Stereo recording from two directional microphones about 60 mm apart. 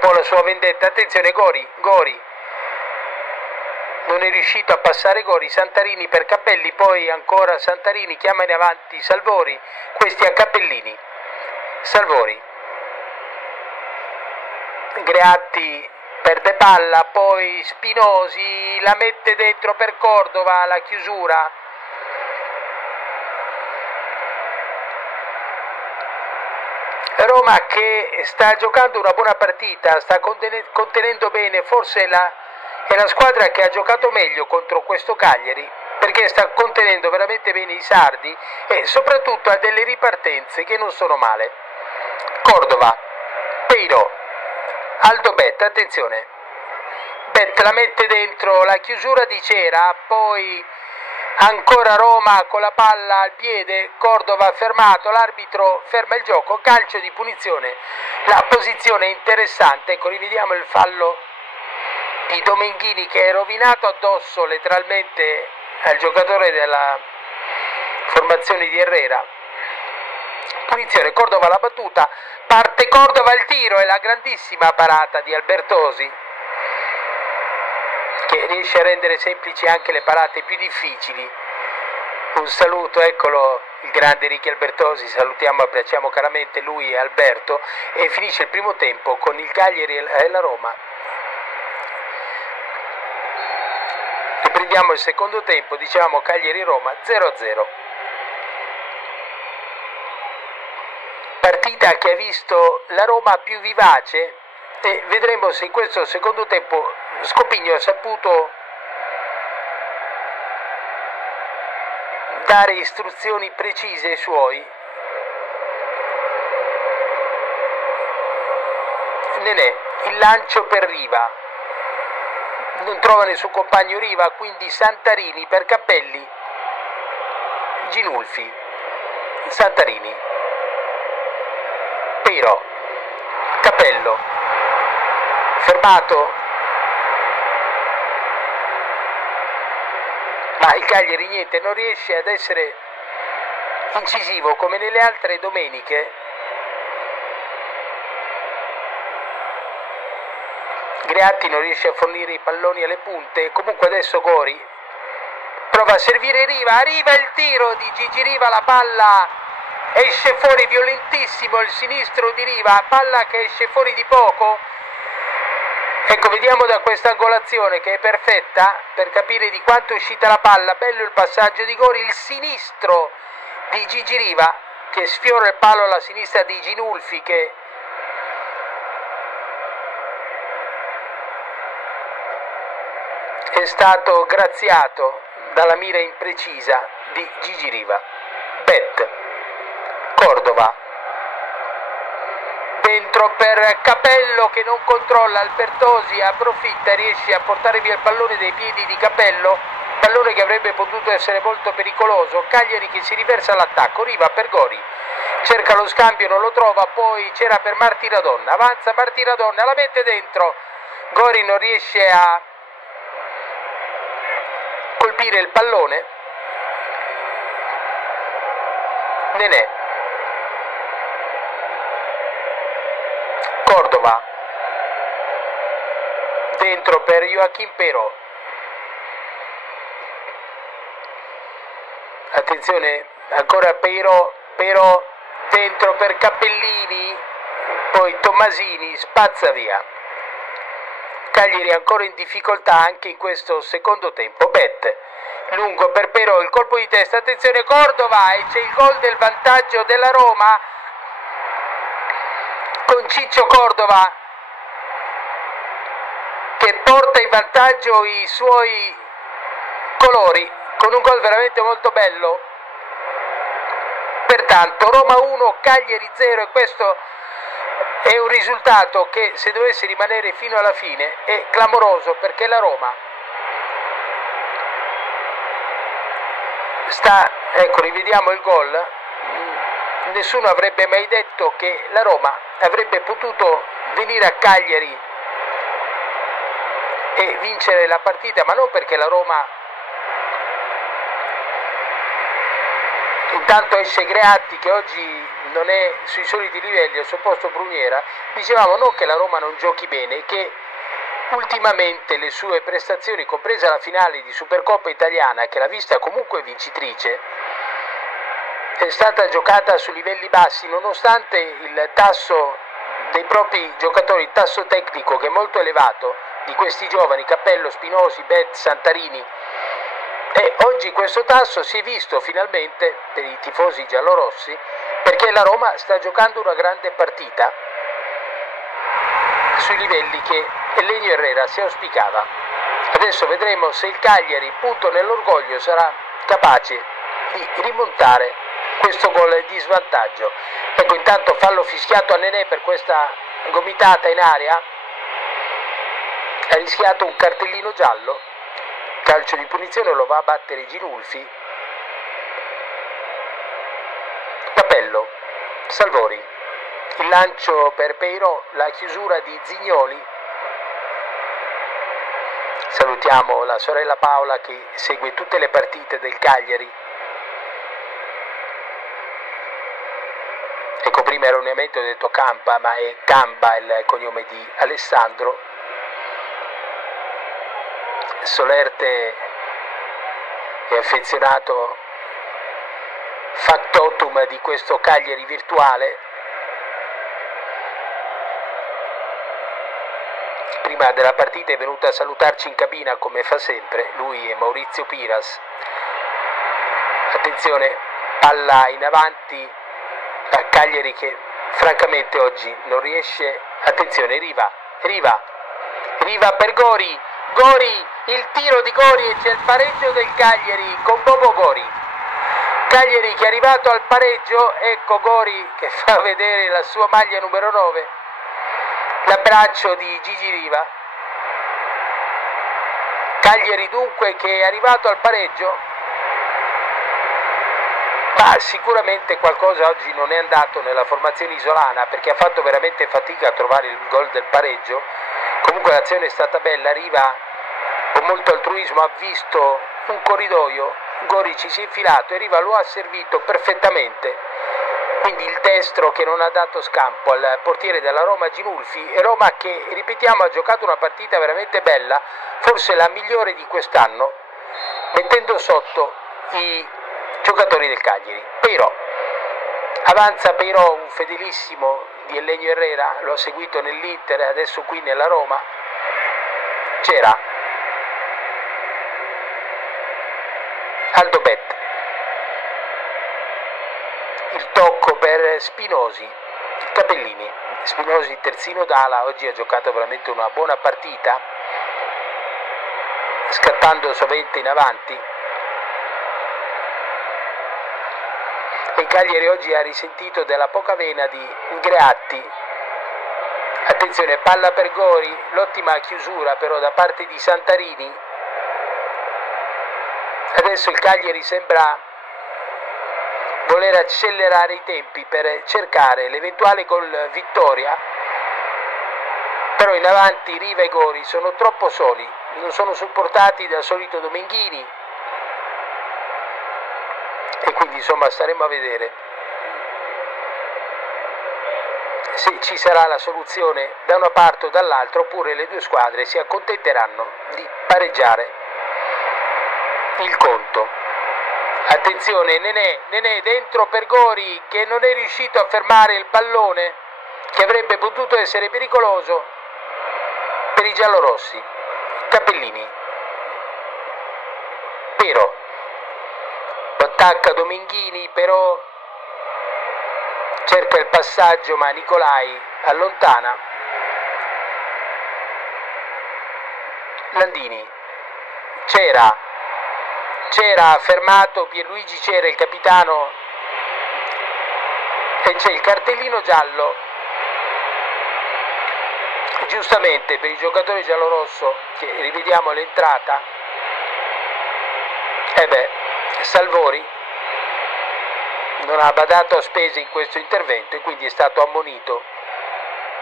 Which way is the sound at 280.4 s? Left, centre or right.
Left.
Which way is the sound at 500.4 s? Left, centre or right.
Left.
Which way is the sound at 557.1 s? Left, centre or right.
Left.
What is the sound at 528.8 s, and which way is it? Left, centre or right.
Gong, left.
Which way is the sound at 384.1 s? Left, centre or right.
Centre.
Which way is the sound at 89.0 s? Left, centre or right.
Centre.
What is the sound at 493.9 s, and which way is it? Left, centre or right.
A man's voice, left.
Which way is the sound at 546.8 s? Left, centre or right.
Centre.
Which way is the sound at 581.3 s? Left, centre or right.
Centre.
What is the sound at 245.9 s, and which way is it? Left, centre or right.
Speech, left.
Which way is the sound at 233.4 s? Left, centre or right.
Left.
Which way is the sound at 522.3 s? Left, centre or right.
Centre.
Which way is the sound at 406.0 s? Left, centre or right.
Centre.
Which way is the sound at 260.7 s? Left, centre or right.
Centre.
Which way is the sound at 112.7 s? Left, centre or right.
Left.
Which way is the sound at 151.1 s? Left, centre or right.
Left.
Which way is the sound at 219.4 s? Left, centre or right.
Left.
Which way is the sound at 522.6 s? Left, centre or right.
Centre.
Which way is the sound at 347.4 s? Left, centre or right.
Centre.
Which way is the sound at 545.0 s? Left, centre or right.
Centre.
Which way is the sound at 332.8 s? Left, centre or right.
Centre.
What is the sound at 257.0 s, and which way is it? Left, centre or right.
A woman's voice, left.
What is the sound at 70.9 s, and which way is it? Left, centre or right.
A woman's voice, left.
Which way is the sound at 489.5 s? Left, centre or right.
Left.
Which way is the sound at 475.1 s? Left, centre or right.
Left.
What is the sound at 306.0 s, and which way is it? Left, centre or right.
Speech, centre.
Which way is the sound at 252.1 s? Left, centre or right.
Left.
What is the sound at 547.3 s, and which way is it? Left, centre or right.
Speech, left.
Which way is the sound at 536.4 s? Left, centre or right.
Left.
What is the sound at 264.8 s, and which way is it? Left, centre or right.
Speech, centre.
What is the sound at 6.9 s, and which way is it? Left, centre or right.
Speech, left.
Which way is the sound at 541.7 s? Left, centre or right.
Centre.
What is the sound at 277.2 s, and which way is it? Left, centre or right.
Speech, left.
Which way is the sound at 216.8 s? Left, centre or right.
Left.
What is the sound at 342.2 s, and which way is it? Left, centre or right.
Speech, left.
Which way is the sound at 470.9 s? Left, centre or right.
Centre.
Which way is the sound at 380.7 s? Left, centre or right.
Centre.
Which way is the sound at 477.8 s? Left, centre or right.
Centre.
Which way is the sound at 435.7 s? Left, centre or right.
Left.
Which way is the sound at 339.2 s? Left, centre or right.
Centre.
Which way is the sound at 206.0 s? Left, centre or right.
Left.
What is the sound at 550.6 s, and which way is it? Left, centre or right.
Speech, left.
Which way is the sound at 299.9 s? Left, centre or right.
Left.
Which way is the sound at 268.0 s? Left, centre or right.
Left.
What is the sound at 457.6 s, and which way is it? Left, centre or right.
Speech, left.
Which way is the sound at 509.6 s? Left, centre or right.
Left.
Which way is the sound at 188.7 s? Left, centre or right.
Left.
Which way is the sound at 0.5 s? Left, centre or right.
Left.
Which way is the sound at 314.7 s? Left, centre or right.
Centre.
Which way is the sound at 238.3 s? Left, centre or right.
Left.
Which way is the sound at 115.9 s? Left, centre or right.
Centre.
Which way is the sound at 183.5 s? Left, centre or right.
Left.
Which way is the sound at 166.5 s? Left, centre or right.
Left.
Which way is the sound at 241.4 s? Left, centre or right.
Left.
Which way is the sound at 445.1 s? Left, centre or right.
Left.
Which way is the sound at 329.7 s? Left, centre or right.
Left.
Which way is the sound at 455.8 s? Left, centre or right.
Left.